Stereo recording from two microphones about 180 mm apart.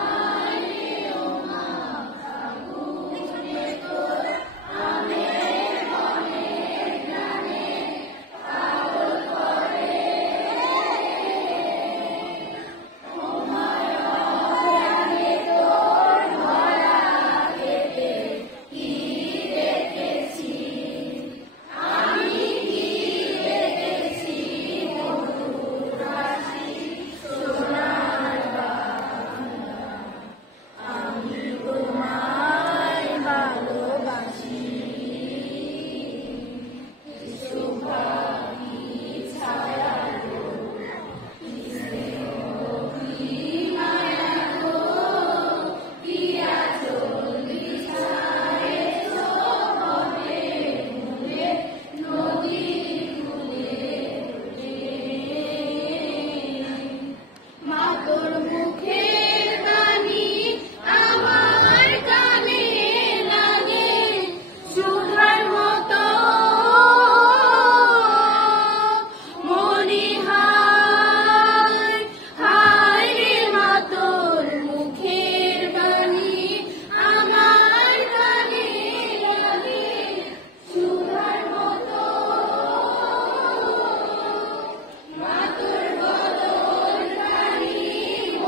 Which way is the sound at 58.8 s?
55° left (ahead or behind).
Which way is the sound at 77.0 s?
70° right (ahead or behind).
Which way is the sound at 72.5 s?
Centre (ahead or behind).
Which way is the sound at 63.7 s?
25° left (ahead or behind).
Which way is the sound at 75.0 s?
35° right (ahead or behind).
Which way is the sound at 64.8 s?
5° left (ahead or behind).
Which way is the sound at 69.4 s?
Centre (ahead or behind).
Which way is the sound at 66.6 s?
Centre (ahead or behind).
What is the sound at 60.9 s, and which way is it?
Music, 50° left (ahead or behind).